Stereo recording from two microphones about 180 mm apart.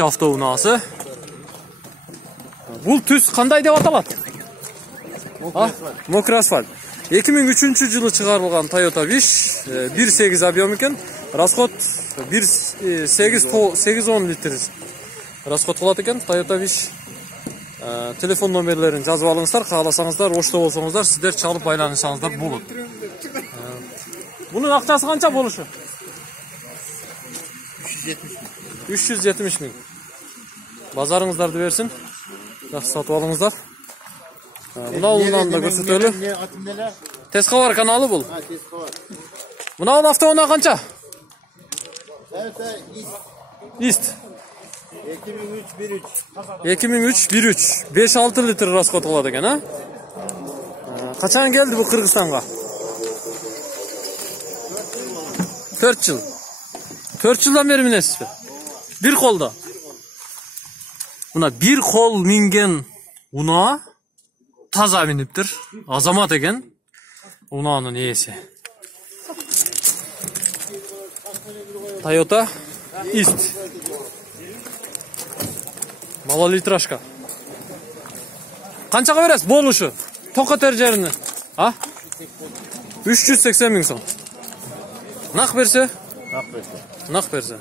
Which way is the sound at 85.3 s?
10° left (ahead or behind).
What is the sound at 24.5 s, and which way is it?
Speech, 20° left (ahead or behind).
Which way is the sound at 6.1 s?
15° left (ahead or behind).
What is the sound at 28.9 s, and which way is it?
Speech, 10° left (ahead or behind).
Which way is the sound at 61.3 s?
10° left (ahead or behind).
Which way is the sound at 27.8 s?
50° left (ahead or behind).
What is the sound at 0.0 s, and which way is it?
A man's voice, 10° left (ahead or behind).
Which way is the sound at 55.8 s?
10° left (ahead or behind).